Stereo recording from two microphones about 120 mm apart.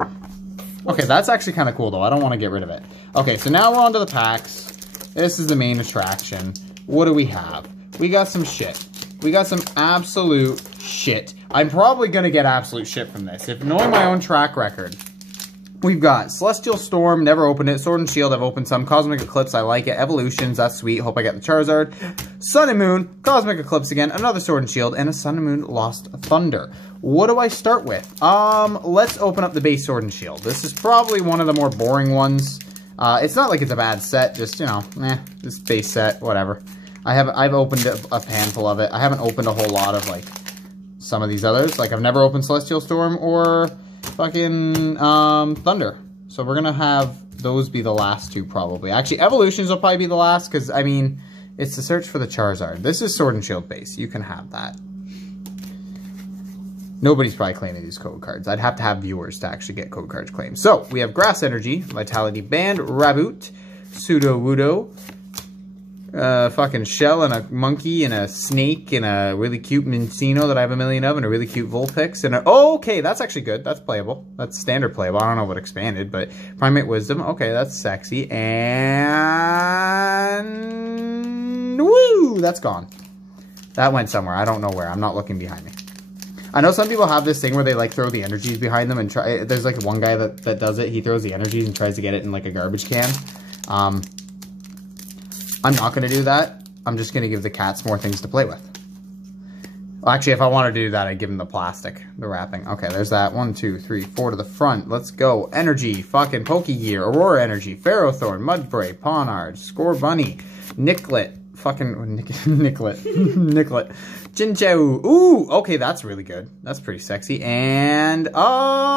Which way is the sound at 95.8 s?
35° left (ahead or behind).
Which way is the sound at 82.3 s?
35° left (ahead or behind).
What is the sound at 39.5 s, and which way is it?
Speech, 15° left (ahead or behind).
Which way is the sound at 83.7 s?
20° left (ahead or behind).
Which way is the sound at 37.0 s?
35° left (ahead or behind).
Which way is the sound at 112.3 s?
35° left (ahead or behind).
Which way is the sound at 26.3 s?
45° left (ahead or behind).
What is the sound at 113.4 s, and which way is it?
Speech, 30° left (ahead or behind).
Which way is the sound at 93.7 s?
35° left (ahead or behind).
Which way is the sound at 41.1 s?
35° left (ahead or behind).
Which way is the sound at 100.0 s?
25° left (ahead or behind).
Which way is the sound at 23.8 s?
20° left (ahead or behind).